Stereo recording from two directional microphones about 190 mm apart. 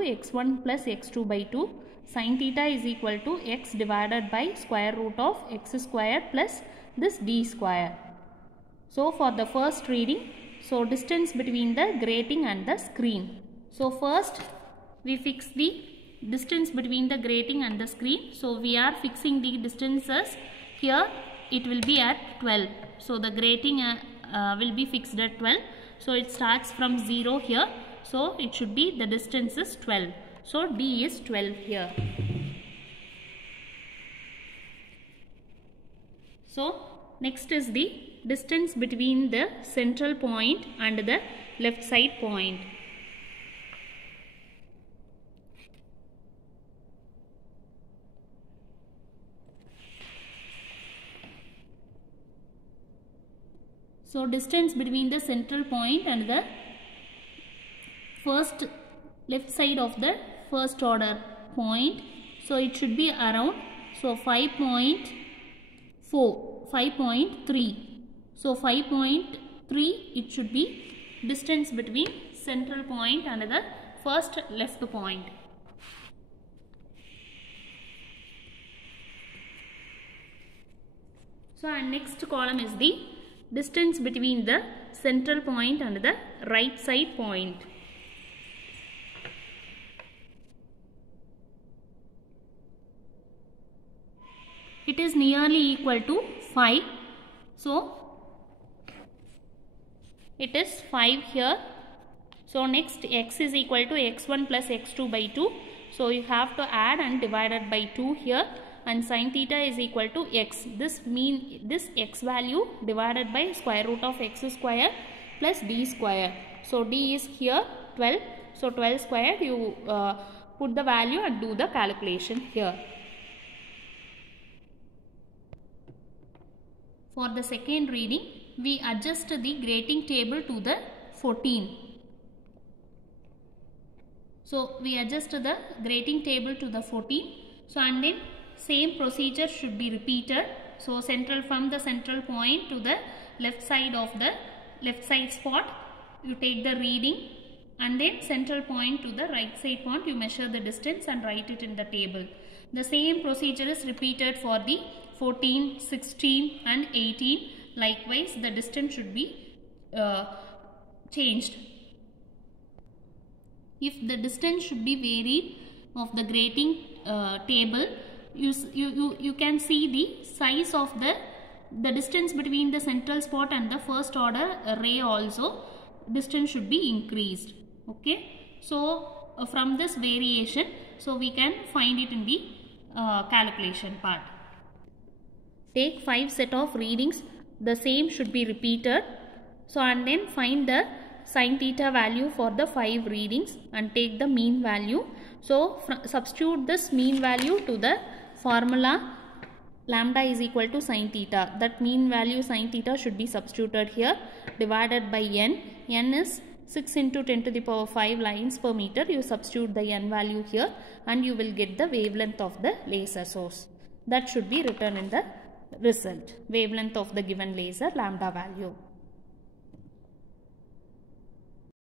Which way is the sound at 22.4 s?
30° left (ahead or behind).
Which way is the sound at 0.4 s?
Centre (ahead or behind).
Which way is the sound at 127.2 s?
50° left (ahead or behind).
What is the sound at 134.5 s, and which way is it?
A woman's voice, 50° left (ahead or behind).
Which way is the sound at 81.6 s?
15° left (ahead or behind).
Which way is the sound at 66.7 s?
20° left (ahead or behind).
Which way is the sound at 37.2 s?
30° left (ahead or behind).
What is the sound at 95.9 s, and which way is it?
A woman's voice, 15° left (ahead or behind).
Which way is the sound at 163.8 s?
45° left (ahead or behind).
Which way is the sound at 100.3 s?
Centre (ahead or behind).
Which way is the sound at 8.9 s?
Centre (ahead or behind).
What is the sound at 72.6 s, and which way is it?
A woman's voice, 30° left (ahead or behind).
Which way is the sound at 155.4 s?
45° left (ahead or behind).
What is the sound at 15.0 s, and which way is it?
A woman's voice, 25° left (ahead or behind).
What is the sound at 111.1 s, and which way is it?
A woman's voice, 10° right (ahead or behind).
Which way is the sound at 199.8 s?
10° right (ahead or behind).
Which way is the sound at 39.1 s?
Centre (ahead or behind).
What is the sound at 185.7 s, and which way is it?
A woman's voice, centre (ahead or behind).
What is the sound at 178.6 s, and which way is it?
A woman's voice, 40° left (ahead or behind).